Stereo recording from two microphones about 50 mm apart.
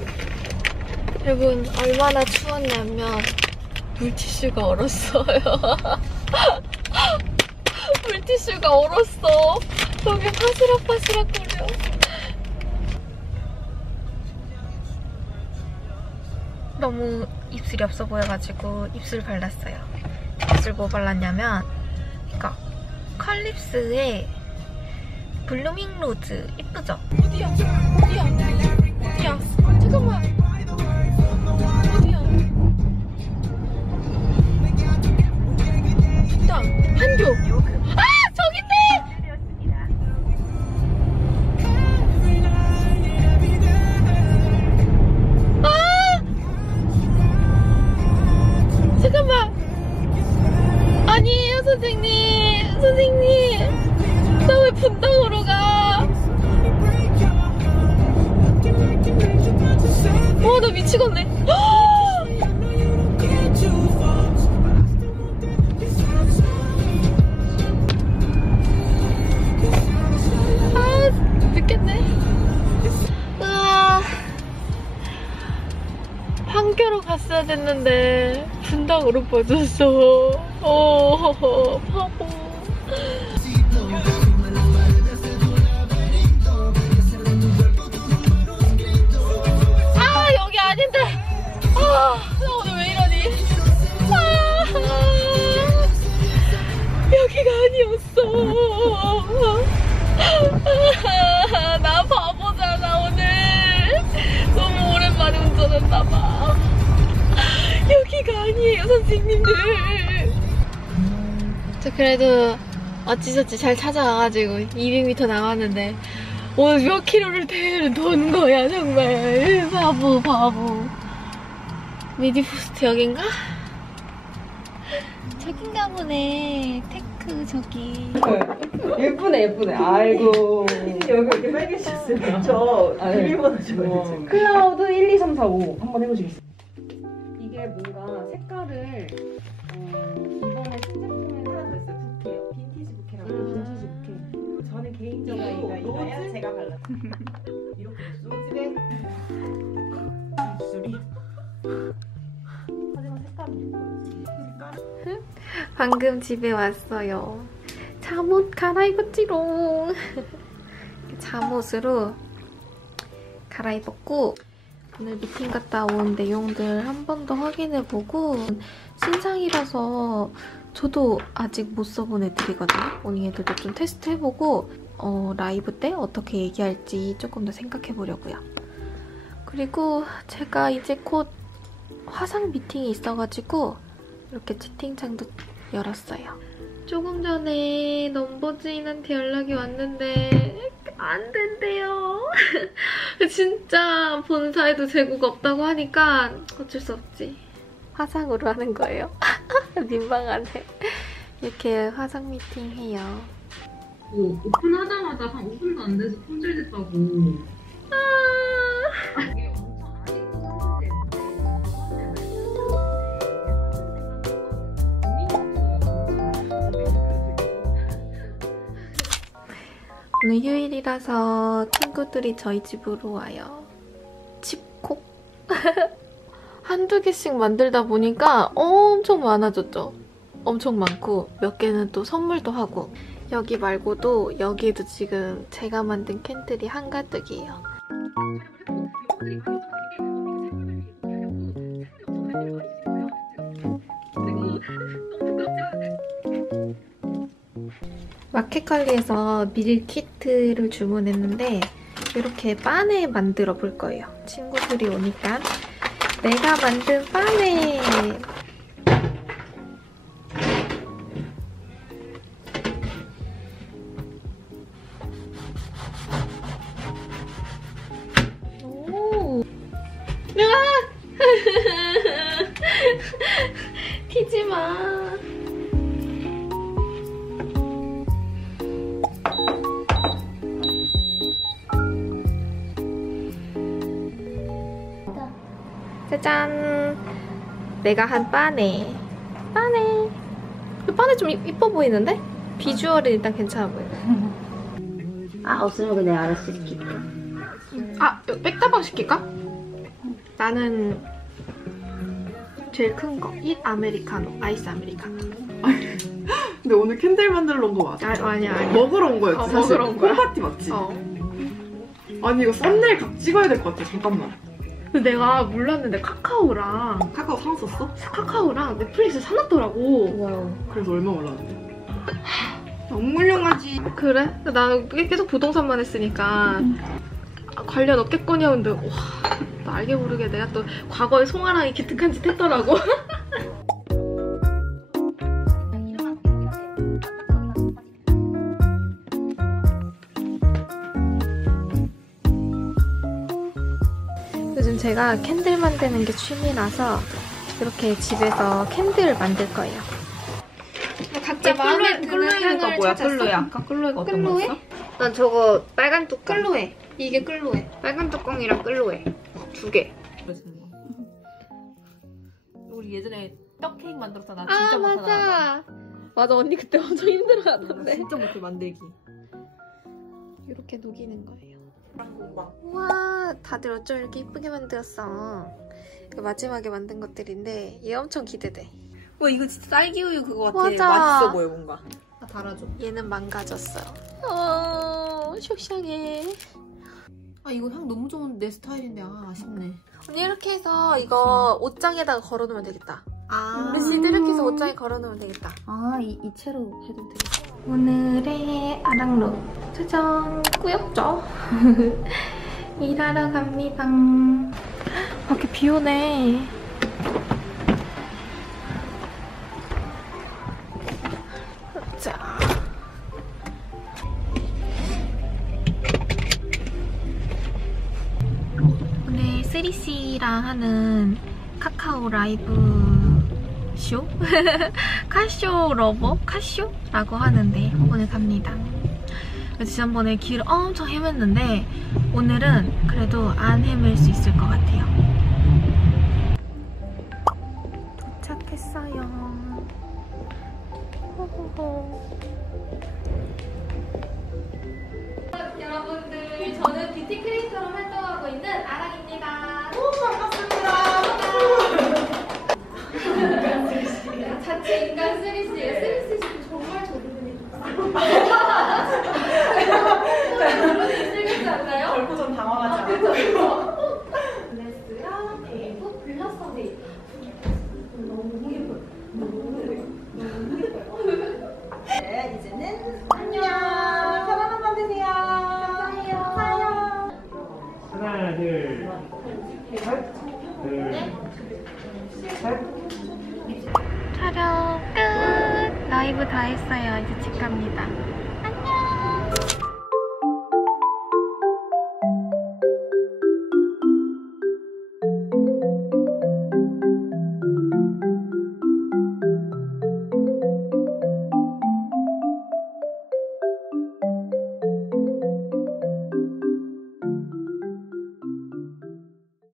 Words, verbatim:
여러분 얼마나 추웠냐면 물티슈가 얼었어요. 물티슈가 얼었어. 저기 파스락파스락거려. 너무 입술이 없어 보여가지고 입술 발랐어요. 입술 뭐 발랐냐면 그러니까 컬립스의 블루밍 로즈 이쁘죠? 어디야? 어디야? 어디야? 잠깐만. 어디야? 됐다. 판교. 아! 저긴데! 아! 잠깐만. 아니에요, 선생님. 선생님. 나 왜 분당으로 가? 와, 나 미치겠네. 아, 늦겠네. 아, 판교로 갔어야 됐는데 분당으로 빠졌어. 어, 바보. 아닌데. 아, 나 오늘 왜 이러니? 아, 여기가 아니었어. 아, 나 바보잖아 오늘. 너무 오랜만에 운전했나봐. 여기가 아니에요 선생님들. 저 그래도 어찌저찌 잘 찾아가가지고 이백 미터 나왔는데 오늘 몇 킬로를 대회를 도는 거야 정말. 바보 바보. 미디포스트 여긴가? 저긴가 보네. 테크 저기. 예쁘네 예쁘네. 아이고. 여기 이렇게 빨개졌어요. 저 비밀번호 줘야지. 클라우드 일, 이, 삼, 사, 오 한번 해보시겠어요? 이게 뭔가 색깔을 어, 이번에 신제품에 하나 더 있어요. 부케요. 빈티지 부케라고. 음. 빈티지 부케. 저는 개인적으로 이거, 이거, 이거야 제가 발랐어요. 이렇게 로즈백 입술이. 하지만 색깔은 예뻐요. 방금 집에 왔어요. 잠옷 갈아입었지롱. 잠옷으로 갈아입었고 오늘 미팅 갔다 온 내용들 한 번 더 확인해보고 신상이라서 저도 아직 못 써본 애들이거든요. 오늘 애들도 좀 테스트해보고 어, 라이브 때 어떻게 얘기할지 조금 더 생각해보려고요. 그리고 제가 이제 곧 화상 미팅이 있어가지고 이렇게 채팅창도 열었어요. 조금 전에 넘버즈인한테 연락이 왔는데 안 된대요. 진짜 본사에도 재고가 없다고 하니까 어쩔 수 없지. 화상으로 하는 거예요. 민망하네. 이렇게 화상 미팅 해요. 오, 오픈하자마자 한 오 분도 안 돼서 품절됐다고. 아 이게 엄청 아직도 오늘 휴일이라서 친구들이 저희 집으로 와요. 집콕. 한두 개씩 만들다 보니까 엄청 많아졌죠? 엄청 많고 몇 개는 또 선물도 하고 여기 말고도 여기에도 지금 제가 만든 캔들이 한가득이에요. 마켓컬리에서 밀키트를 주문했는데 이렇게 바네 만들어 볼 거예요. 친구들이 오니까 내가 만든 바네! 튀지 마. 짜잔! 내가 한 빠네. 빠네. 빠네 좀 이뻐 보이는데? 비주얼은 일단 괜찮아 보여. 아, 없으면 그냥 알아서 시킬게. 아, 백다방 시킬까? 응. 나는 제일 큰 거. 일 아메리카노. 아이스 아메리카노. 근데 오늘 캔들 만들러 온 거 맞아? 아, 아니야, 아니야. 먹으러 온 거였지, 어, 사실. 먹으러 온 거야. 홈파티 맞지? 어. 아니, 이거 썸네일 각 찍어야 될 것 같아. 잠깐만. 근데 내가 몰랐는데 카카오랑 카카오 사놨었어? 카카오랑 넷플릭스 사놨더라고. 와우. 그래서 얼마 올랐는데? 너무 훌륭하지. 그래? 나 계속 부동산만 했으니까 음. 관련 없겠거냐 근데 와, 또 알게 모르게 내가 또 과거에 송아랑이 기특한 짓 했더라고. 요즘 제가 캔들 만드는 게 취미라서 이렇게 집에서 캔들을 만들 거예요. 각자 마음에 드는 향을 뭐야? 끌로에 아까 끌로에가 어떤 거였어? 난 저거 빨간 뚜껑. 끌로에. 이게 끌로에. 빨간 뚜껑이랑 끌로에. 두 개. 우리 예전에 떡 케이크 만들었어. 나 진짜 못하다. 아 맞아. 맞아 언니 그때 엄청 힘들어하던데. 진짜 못해 만들기. 이렇게 녹이는 거예요. 우와 다들 어쩜 이렇게 이쁘게 만들었어. 이거 마지막에 만든 것들인데 얘 엄청 기대돼. 와 이거 진짜 딸기우유 그거 같아. 맞아. 맛있어 보여 뭔가. 아, 달아줘. 얘는 망가졌어요. 어 속상해. 아 이거 향 너무 좋은데 내 스타일인데 아 아쉽네. 언니 이렇게 해서 이거 옷장에다가 걸어놓으면 되겠다. 아 레시드 이렇게 해서 옷장에 걸어놓으면 되겠다. 아 이 이 채로 해도 되겠다. 오늘의 아랑룩 짜잔 꾸역죠? 일하러 갑니다. 밖에 비 오네. 자. 오늘 쓰리씨랑 하는 카카오 라이브 쇼? 카쇼 러버? 카쇼라고 하는데 오늘 갑니다. 지난번에 길을 엄청 헤맸는데 오늘은 그래도 안 헤맬 수 있을 것 같아요. 도착했어요. 호호호. 여러분들 저는 뷰티 크리에이터로 활동하고 있는 아랑입니다. 오, 반갑습니다. 자체 인간 쓰리씨예요. 쓰리씨 지금 정말 저분이 저분이 있을겠지 않나요? 결코 전 당황하지 않아요. 블레스랑 베이브 블러썸 데이 너무 예뻐요. 너무 예뻐요. 너무 예뻐요. 네, 이제는 안녕. 편안한 밤 되세요. 감사해요. 하나, 둘, 셋, 둘, 셋. 촬영 끝! 라이브 다 했어요. 이제 집 갑니다. 안녕!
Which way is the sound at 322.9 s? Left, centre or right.
Centre.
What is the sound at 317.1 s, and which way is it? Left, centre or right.
A woman's voice, centre.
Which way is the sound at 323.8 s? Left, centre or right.
Centre.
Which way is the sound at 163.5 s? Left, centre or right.
Centre.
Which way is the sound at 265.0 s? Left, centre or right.
Centre.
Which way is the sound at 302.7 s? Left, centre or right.
Centre.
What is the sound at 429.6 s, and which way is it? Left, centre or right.
A woman's voice, centre.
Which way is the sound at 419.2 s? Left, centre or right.
Centre.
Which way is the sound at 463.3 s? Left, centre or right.
Centre.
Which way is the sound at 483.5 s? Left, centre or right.
Centre.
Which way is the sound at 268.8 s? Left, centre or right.
Centre.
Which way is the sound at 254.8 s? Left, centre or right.
Centre.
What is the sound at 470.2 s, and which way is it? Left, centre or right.
Chuckle, centre.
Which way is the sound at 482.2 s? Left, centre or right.
Centre.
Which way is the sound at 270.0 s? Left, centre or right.
Centre.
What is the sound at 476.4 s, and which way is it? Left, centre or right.
Cat, centre.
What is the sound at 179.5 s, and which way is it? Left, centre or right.
Speech, centre.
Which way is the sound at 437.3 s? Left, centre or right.
Centre.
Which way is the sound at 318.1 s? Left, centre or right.
Centre.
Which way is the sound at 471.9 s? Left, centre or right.
Centre.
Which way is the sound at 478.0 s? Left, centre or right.
Centre.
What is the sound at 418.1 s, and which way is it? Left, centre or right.
Music, centre.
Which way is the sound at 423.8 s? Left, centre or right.
Centre.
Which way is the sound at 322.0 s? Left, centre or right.
Centre.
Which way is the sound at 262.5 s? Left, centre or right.
Centre.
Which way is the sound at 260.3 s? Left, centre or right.
Centre.